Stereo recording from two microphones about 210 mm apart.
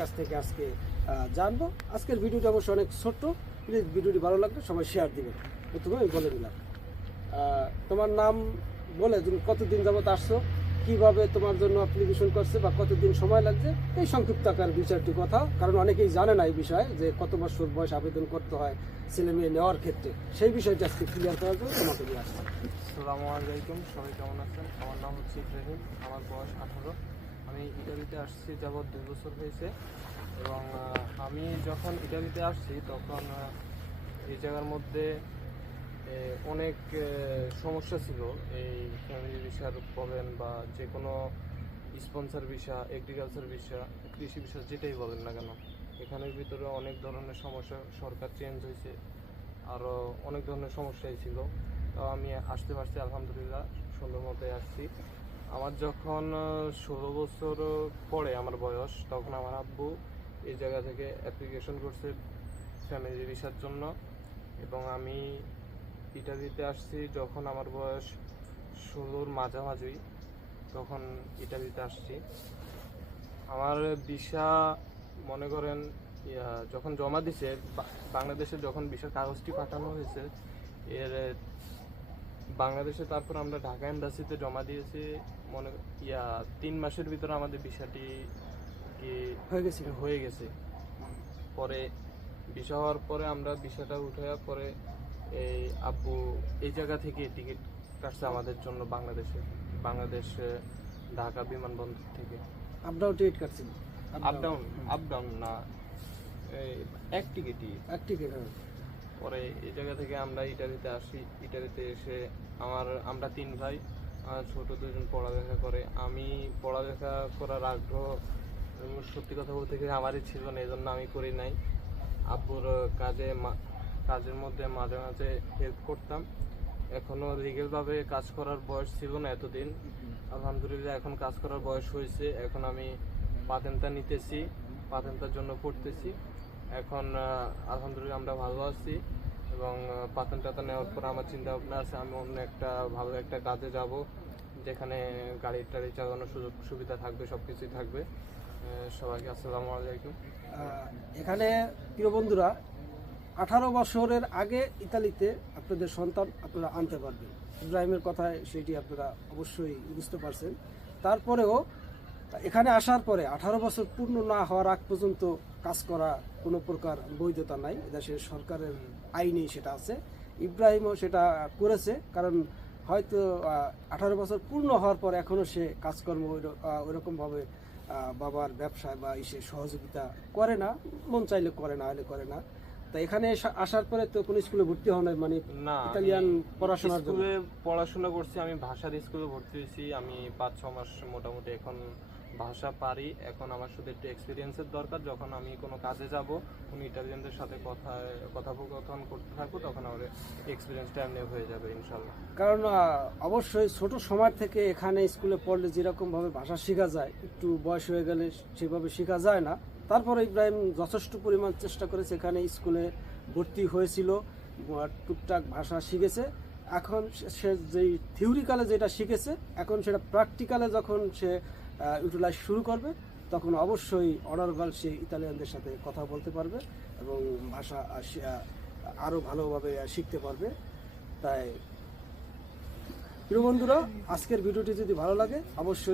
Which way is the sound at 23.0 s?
15° right (ahead or behind).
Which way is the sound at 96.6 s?
15° right (ahead or behind).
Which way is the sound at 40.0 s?
15° right (ahead or behind).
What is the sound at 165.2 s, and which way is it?
A man's voice, centre (ahead or behind).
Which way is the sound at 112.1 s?
10° right (ahead or behind).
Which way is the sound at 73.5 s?
10° right (ahead or behind).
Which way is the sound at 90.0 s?
15° right (ahead or behind).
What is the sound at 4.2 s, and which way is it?
Speech, centre (ahead or behind).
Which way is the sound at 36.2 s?
15° right (ahead or behind).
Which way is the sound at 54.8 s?
15° right (ahead or behind).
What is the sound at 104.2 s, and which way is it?
Speech, 15° right (ahead or behind).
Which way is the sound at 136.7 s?
10° right (ahead or behind).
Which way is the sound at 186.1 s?
Centre (ahead or behind).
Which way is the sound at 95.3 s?
15° right (ahead or behind).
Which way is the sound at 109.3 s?
10° right (ahead or behind).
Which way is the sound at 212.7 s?
Centre (ahead or behind).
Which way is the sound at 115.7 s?
10° right (ahead or behind).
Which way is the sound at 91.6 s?
15° right (ahead or behind).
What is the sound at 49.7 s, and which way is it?
Speech, 5° right (ahead or behind).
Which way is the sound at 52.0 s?
15° right (ahead or behind).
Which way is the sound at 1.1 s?
Centre (ahead or behind).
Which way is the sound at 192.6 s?
10° right (ahead or behind).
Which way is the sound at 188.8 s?
10° right (ahead or behind).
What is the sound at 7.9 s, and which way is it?
Speech, centre (ahead or behind).